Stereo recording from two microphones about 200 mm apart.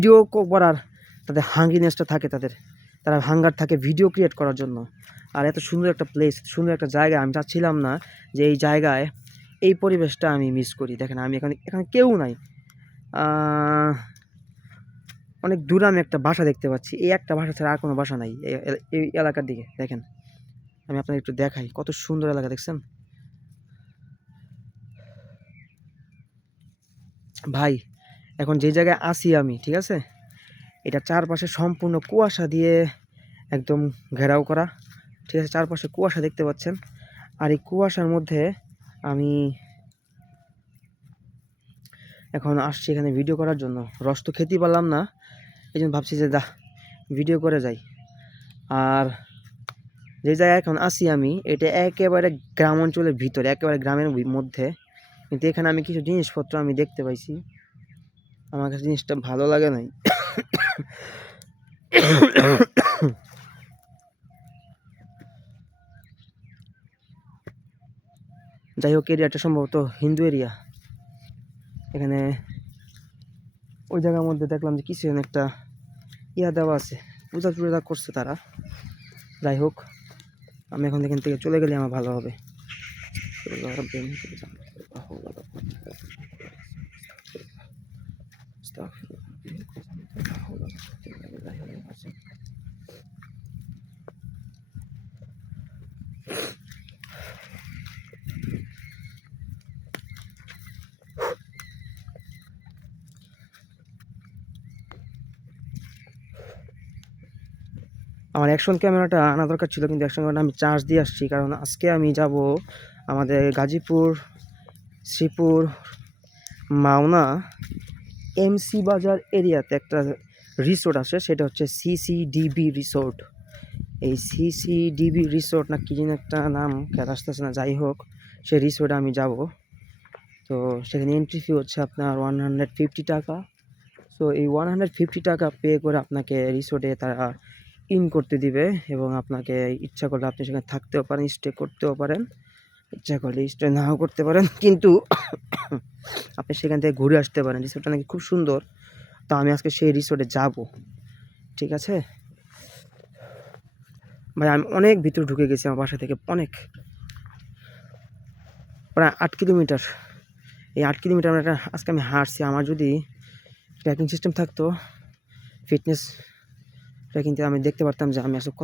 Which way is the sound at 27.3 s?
15° right (ahead or behind).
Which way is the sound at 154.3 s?
10° right (ahead or behind).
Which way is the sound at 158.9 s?
15° right (ahead or behind).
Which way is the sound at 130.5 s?
20° right (ahead or behind).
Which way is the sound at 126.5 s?
20° right (ahead or behind).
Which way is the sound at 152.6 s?
15° right (ahead or behind).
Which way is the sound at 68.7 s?
15° right (ahead or behind).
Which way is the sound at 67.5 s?
65° left (ahead or behind).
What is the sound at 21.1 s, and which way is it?
Speech, 15° right (ahead or behind).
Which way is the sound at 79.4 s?
15° right (ahead or behind).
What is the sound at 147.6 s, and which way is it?
Speech, 15° right (ahead or behind).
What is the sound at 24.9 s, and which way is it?
Horse, 15° right (ahead or behind).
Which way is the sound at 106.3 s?
15° right (ahead or behind).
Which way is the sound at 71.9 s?
15° right (ahead or behind).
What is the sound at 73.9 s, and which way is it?
Speech, 10° right (ahead or behind).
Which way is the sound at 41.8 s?
15° right (ahead or behind).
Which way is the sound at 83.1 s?
10° right (ahead or behind).